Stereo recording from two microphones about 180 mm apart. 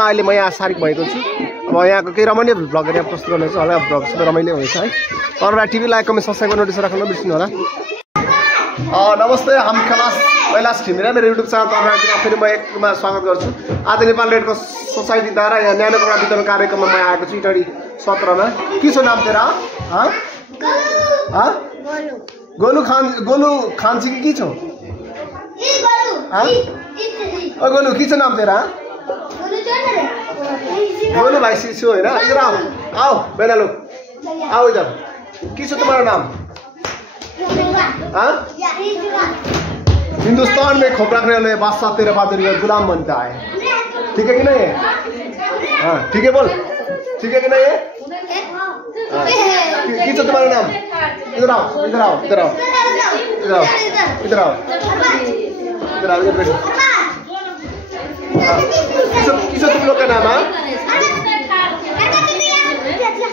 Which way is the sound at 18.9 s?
20° left (ahead or behind).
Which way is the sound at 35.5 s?
10° right (ahead or behind).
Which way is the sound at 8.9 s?
5° left (ahead or behind).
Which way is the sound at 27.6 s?
15° left (ahead or behind).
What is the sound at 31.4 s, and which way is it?
A man's voice, 5° left (ahead or behind).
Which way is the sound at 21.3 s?
15° left (ahead or behind).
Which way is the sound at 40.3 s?
Centre (ahead or behind).